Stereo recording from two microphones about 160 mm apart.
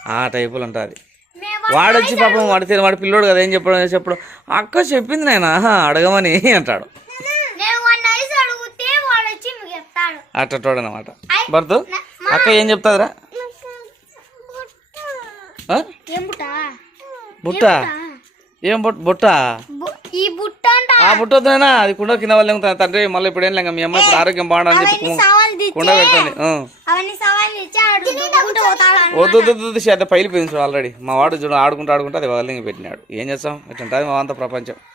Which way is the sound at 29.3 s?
45° left (ahead or behind).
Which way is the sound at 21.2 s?
Centre (ahead or behind).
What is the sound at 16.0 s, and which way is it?
A child's voice, 75° left (ahead or behind).